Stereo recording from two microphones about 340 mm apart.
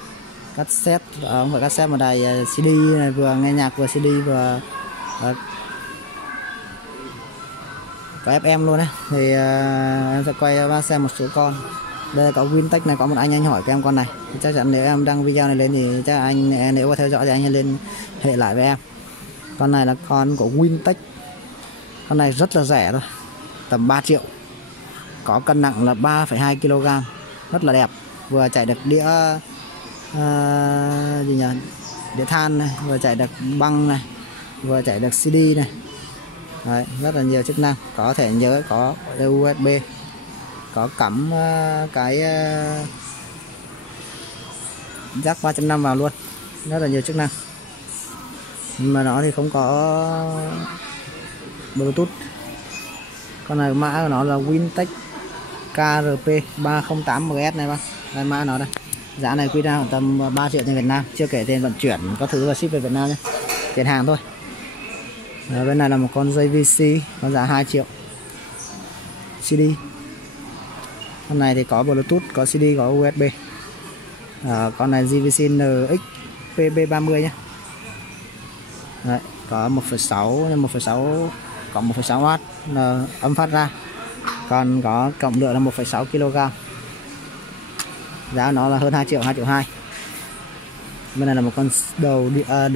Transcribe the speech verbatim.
cassette, không phải cassette mà đài xê đê này, vừa nghe nhạc vừa xê đê vừa uh, có ép em luôn đấy. Thì uh, em sẽ quay ba xem một số con. Đây có Wintech này, có một anh anh hỏi cái em con này. Thì chắc chắn nếu em đăng video này lên thì chắc anh nếu có theo dõi thì anh lên hệ lại với em. Con này là con của Wintech. Con này rất là rẻ thôi, tầm ba triệu. Có cân nặng là ba phẩy hai ki lô gam, rất là đẹp. Vừa chạy được đĩa uh, gì nhỉ? Đĩa than này, vừa chạy được băng này, vừa chạy được xê đê này. Đấy, rất là nhiều chức năng. Có thể nhớ, có u ét bê, có cắm uh, cái uh, jack ba chấm năm vào luôn. Rất là nhiều chức năng. Nhưng mà nó thì không có Bluetooth. Con này mã của nó là Wintech ca rờ pê ba không tám em ét này bác. Đây mã nó đây. Giá này quy ra tầm ba triệu tiền Việt Nam, chưa kể tiền vận chuyển có thứ và ship về Việt Nam nhé. Tiền hàng thôi. Ở bên này là một con dây vê xê có giá hai triệu. xê đê. Con này thì có Bluetooth, có xê đê, có u ét bê. À, con này giê vê xê en ích pê bê ba mươi nhé. Đấy, có một phẩy sáu nhân một phẩy sáu, cộng một phẩy sáu oát là âm phát ra. Còn có cộng lượng là một phẩy sáu ki lô gam. Giá nó là hơn hai triệu, hai triệu hai. Bên này là một con đầu đĩa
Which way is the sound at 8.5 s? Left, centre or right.
Left.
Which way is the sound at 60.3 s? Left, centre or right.
Left.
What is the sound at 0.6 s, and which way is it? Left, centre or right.
A man's voice, left.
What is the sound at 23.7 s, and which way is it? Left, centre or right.
Speech, left.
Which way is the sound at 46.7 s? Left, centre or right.
Centre.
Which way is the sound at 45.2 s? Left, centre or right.
Centre.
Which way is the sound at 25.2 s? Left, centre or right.
Left.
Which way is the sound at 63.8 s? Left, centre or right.
Left.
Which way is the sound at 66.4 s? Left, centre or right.
Left.